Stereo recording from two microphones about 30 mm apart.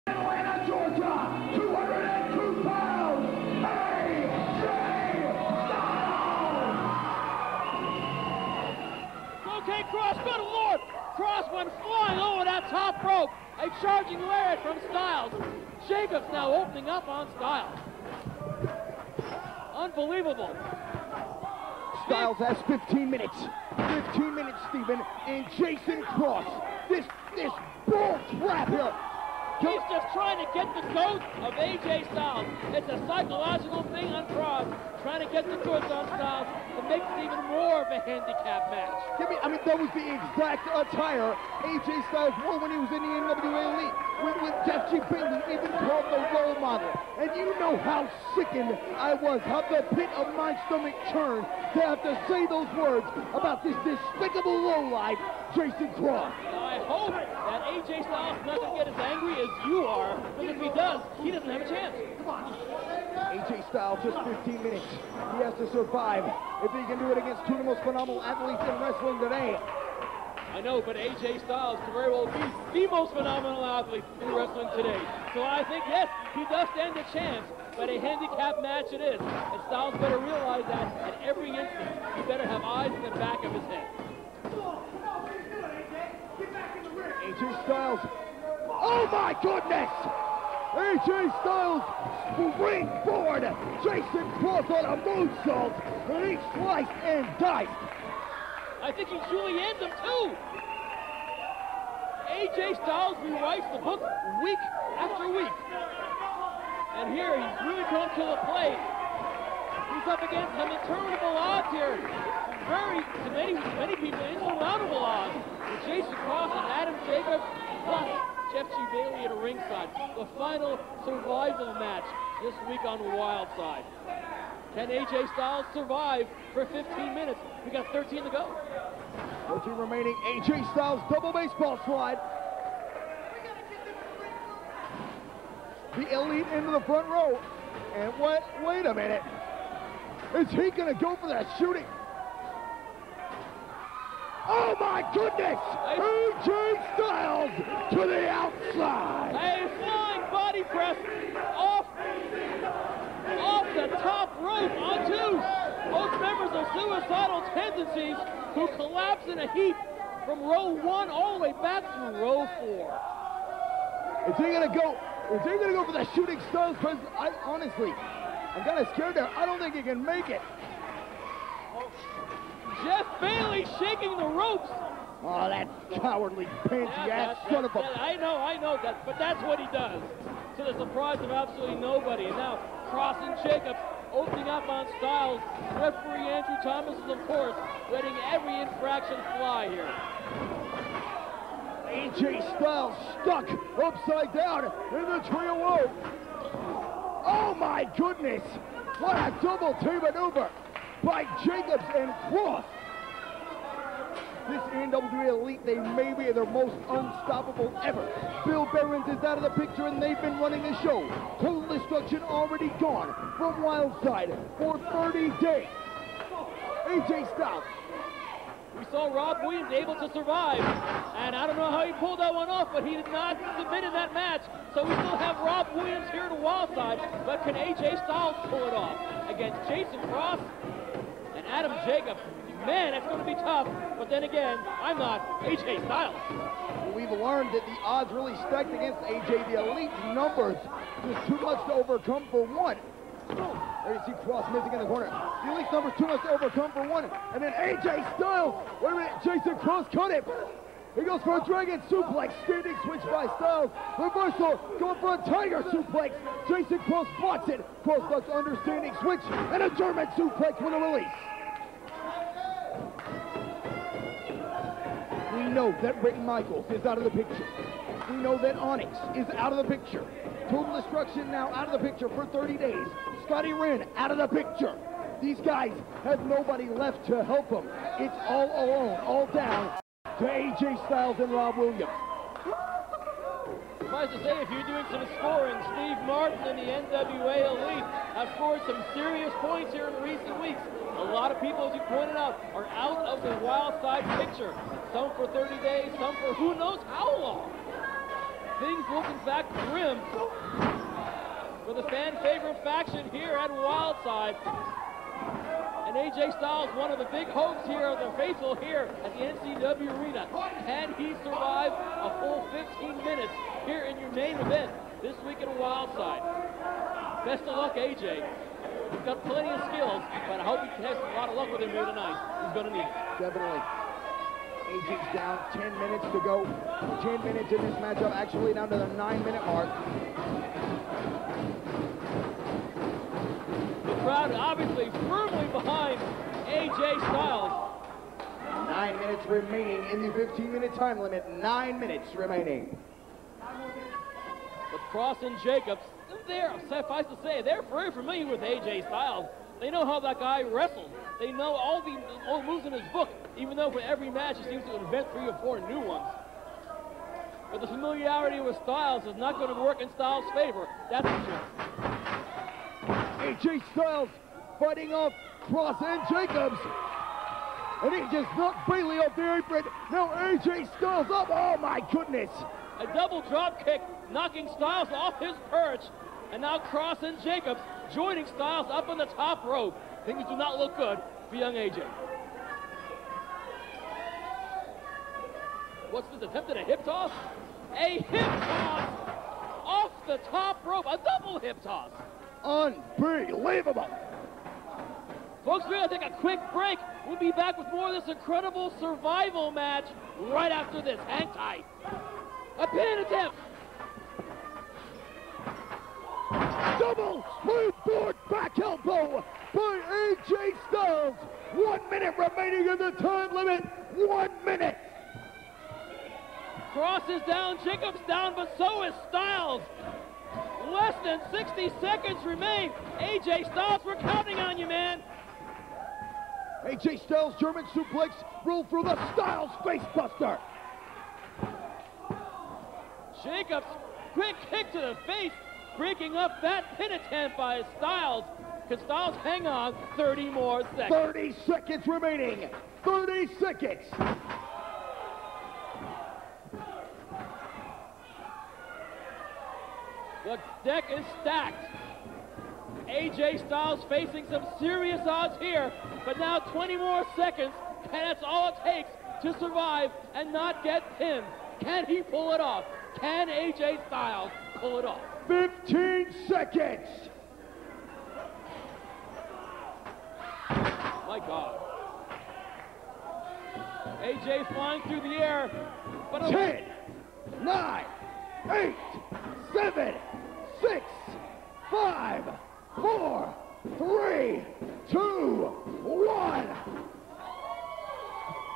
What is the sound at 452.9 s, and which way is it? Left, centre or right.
Speech, right.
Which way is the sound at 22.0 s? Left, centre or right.
Right.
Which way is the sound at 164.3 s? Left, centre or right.
Right.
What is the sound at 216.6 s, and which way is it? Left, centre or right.
Speech, centre.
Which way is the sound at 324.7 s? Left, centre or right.
Right.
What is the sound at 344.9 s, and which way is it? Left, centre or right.
Speech, right.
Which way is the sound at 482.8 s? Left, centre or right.
Centre.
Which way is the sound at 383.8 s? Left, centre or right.
Right.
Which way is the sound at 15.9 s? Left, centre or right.
Right.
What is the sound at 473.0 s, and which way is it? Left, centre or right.
Speech, right.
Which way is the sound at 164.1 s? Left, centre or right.
Centre.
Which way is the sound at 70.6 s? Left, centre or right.
Right.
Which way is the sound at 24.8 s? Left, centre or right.
Right.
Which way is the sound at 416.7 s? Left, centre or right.
Right.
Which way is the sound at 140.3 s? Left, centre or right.
Right.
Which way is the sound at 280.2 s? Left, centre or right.
Right.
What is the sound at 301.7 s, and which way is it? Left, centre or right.
Speech, right.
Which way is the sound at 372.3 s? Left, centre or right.
Centre.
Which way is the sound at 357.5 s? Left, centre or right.
Right.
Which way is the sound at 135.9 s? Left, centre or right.
Centre.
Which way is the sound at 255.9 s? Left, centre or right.
Right.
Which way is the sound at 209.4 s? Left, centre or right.
Right.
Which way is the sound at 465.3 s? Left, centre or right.
Centre.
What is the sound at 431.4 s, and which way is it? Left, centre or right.
Slam, centre.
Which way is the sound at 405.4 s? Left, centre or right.
Centre.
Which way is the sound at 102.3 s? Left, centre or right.
Right.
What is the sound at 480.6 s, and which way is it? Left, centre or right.
Speech, right.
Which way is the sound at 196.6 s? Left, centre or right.
Centre.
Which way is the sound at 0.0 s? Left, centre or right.
Right.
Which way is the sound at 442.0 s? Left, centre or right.
Right.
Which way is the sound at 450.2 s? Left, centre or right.
Right.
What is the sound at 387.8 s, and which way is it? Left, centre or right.
A man's voice, right.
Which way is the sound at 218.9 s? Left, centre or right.
Right.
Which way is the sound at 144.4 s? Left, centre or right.
Right.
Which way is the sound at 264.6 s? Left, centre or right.
Centre.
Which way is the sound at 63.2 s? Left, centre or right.
Right.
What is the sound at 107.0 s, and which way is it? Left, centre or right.
Speech, right.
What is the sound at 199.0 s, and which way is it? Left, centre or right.
Speech, centre.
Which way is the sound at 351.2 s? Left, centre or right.
Right.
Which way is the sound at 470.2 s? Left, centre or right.
Centre.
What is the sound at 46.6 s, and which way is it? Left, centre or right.
Speech, right.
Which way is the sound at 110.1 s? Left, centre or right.
Right.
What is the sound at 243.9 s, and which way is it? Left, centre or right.
A man's voice, centre.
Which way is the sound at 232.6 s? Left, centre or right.
Right.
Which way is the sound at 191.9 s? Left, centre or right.
Right.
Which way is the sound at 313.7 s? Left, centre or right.
Right.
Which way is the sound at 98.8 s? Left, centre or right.
Right.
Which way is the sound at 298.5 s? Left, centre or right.
Right.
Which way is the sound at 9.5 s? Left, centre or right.
Right.